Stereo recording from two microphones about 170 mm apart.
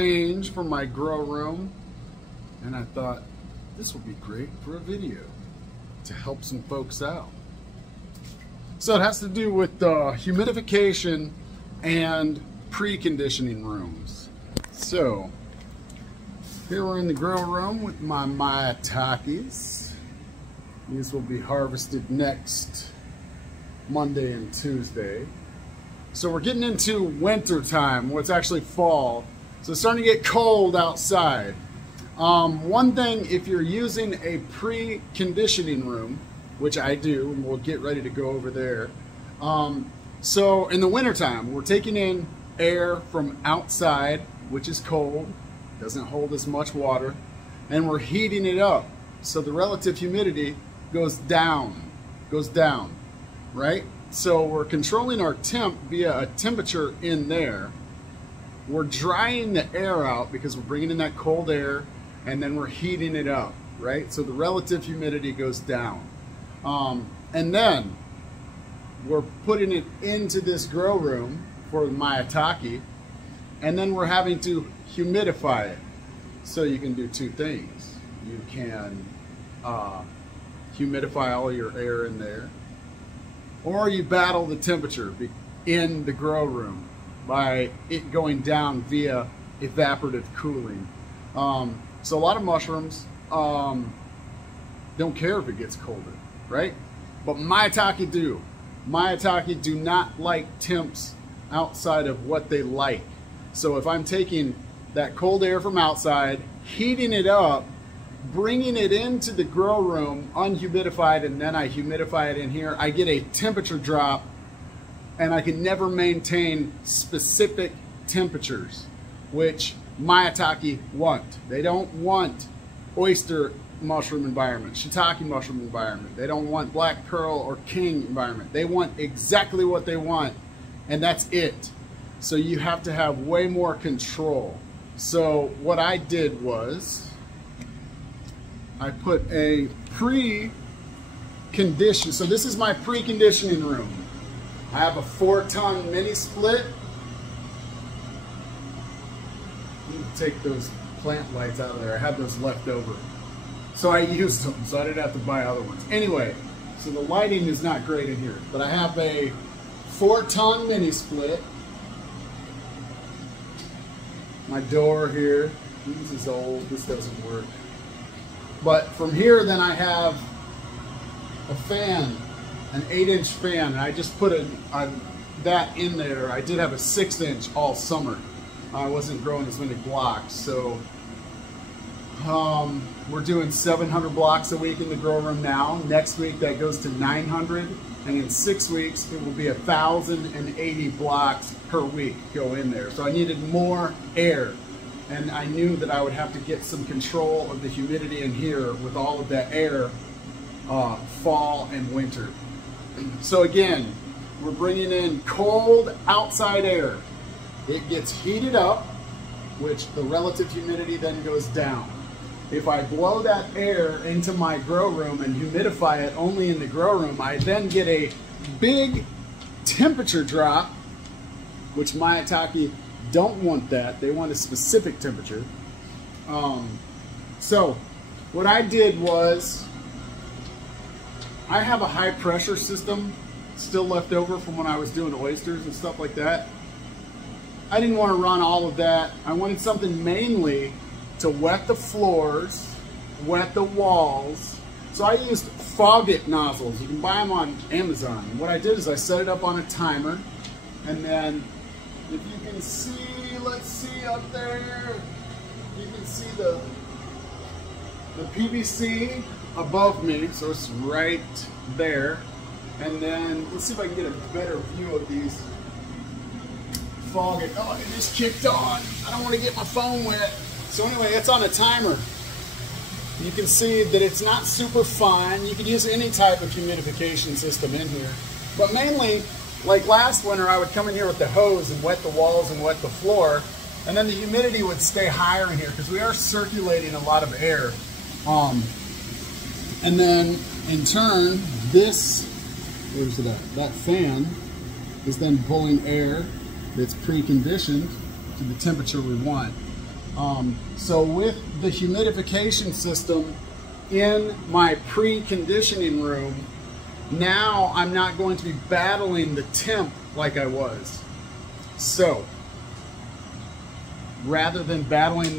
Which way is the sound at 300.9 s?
25° left (ahead or behind).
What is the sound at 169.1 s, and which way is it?
Speech, 15° left (ahead or behind).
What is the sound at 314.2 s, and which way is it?
Speech, 5° left (ahead or behind).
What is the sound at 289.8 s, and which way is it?
Speech, 30° left (ahead or behind).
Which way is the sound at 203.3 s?
10° left (ahead or behind).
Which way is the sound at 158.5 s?
35° left (ahead or behind).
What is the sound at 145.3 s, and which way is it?
Speech, 15° left (ahead or behind).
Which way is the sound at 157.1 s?
10° left (ahead or behind).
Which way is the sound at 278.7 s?
40° left (ahead or behind).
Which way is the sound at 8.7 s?
Centre (ahead or behind).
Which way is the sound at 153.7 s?
10° left (ahead or behind).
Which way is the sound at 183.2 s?
5° left (ahead or behind).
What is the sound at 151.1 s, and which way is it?
Speech, 20° left (ahead or behind).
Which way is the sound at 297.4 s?
25° left (ahead or behind).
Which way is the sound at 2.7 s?
10° left (ahead or behind).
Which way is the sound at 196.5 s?
10° left (ahead or behind).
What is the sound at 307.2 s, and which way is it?
Speech, 5° left (ahead or behind).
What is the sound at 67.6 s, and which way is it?
Speech, centre (ahead or behind).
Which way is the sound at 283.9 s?
15° left (ahead or behind).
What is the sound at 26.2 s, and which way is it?
Speech, 5° left (ahead or behind).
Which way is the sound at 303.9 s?
10° left (ahead or behind).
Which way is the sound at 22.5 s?
25° left (ahead or behind).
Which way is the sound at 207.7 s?
25° left (ahead or behind).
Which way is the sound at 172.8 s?
15° left (ahead or behind).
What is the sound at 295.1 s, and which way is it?
Speech, 30° left (ahead or behind).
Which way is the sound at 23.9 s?
20° left (ahead or behind).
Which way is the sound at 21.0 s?
15° left (ahead or behind).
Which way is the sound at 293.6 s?
30° left (ahead or behind).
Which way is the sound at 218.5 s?
25° left (ahead or behind).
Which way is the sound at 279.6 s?
20° left (ahead or behind).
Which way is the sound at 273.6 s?
45° left (ahead or behind).